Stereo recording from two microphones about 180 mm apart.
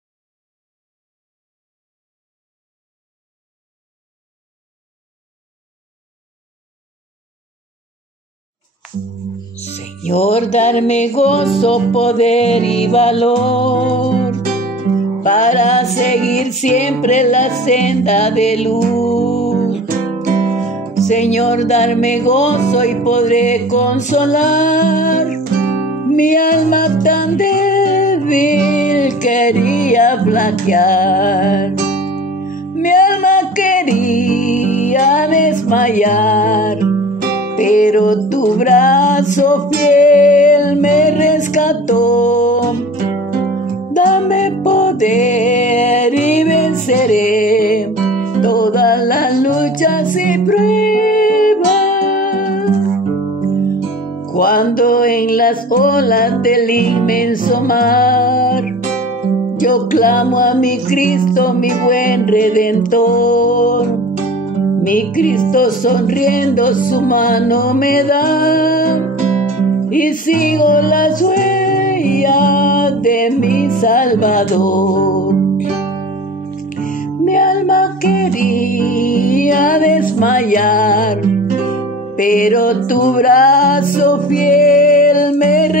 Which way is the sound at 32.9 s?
45° left (ahead or behind).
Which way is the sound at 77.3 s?
50° left (ahead or behind).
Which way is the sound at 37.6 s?
45° left (ahead or behind).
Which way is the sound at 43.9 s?
45° left (ahead or behind).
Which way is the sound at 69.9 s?
50° left (ahead or behind).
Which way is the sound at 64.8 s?
50° left (ahead or behind).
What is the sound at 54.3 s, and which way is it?
Music, 50° left (ahead or behind).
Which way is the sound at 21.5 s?
40° left (ahead or behind).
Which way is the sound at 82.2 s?
50° left (ahead or behind).